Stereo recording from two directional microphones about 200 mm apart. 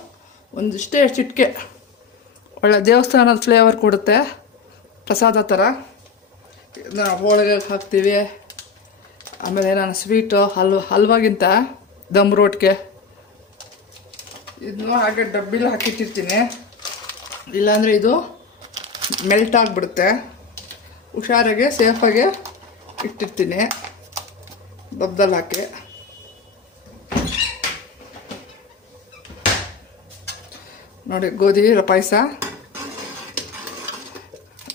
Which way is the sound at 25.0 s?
40° left (ahead or behind).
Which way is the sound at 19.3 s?
40° left (ahead or behind).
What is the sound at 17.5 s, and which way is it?
Speech, 45° left (ahead or behind).